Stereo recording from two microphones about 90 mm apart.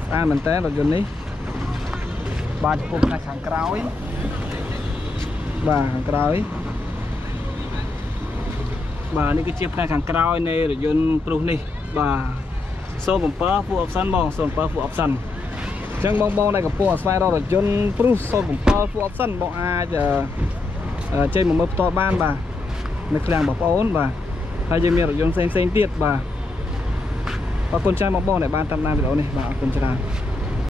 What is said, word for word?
à mình té rồi dân ní ba chục này hàng cào ấy bà hàng cào ấy bà này cái chiếc này hàng cào này rồi dân proof này bà số một per phụ option bong số per phụ option chẳng bong bong này có phụ option đó rồi dân proof số một per phụ option bong ai giờ trên một mấp to ban bà nó làm bảo ổn bà hay giờ miền rồi dân xanh xanh tiệt bà và con trai mong bong này ban trăm năm thì đó này bà con trai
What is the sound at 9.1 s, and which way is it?
Speech, 20° right (ahead or behind).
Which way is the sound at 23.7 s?
20° right (ahead or behind).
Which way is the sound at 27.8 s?
25° right (ahead or behind).